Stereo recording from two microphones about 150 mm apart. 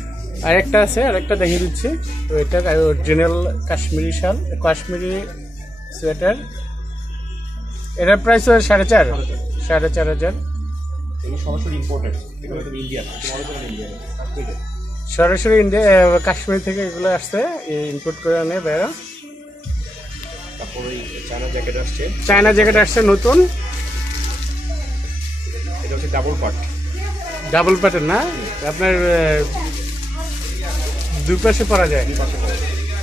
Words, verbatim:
আরেকটা আছে, আরেকটা দেখিয়ে দিচ্ছি। তো এটা অরিজিনাল কাশ্মীরি শাল, কাশ্মীরি সোয়েটার। এটার প্রাইস হয় সাড়ে চার সাড়ে চার হাজার। সরাসরি ইন্ডিয়া কাশ্মীর থেকে এগুলো আসছে, ইম্পোর্ট করে আনে বাইরে। চায়না জ্যাকেট আসছে, চায়না জ্যাকেট আসছে নতুন। এটা হচ্ছে ডাবল পার্ট, ডাবল পার্টের না, আপনার দুই পাশে পরা যায়।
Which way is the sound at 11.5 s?
55° right (ahead or behind).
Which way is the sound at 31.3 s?
5° left (ahead or behind).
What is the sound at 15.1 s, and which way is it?
Speech, 15° left (ahead or behind).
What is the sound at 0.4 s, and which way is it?
Speech, 10° left (ahead or behind).